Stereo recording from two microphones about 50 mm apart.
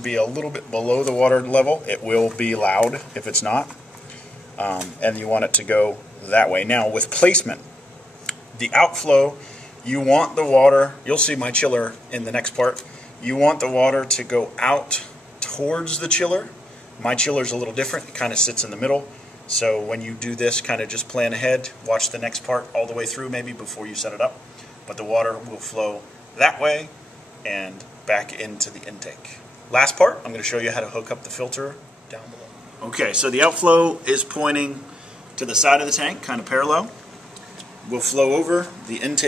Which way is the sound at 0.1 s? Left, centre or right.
Centre.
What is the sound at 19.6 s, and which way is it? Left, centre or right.
A man's voice, centre.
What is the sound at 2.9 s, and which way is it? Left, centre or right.
Speech, centre.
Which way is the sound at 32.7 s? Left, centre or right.
Centre.